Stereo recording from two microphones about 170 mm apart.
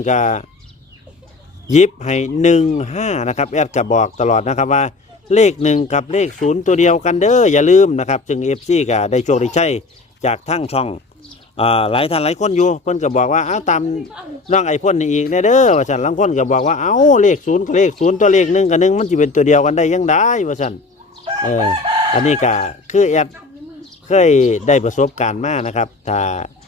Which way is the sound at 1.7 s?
45° left (ahead or behind).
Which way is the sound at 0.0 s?
45° left (ahead or behind).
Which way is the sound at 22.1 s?
45° left (ahead or behind).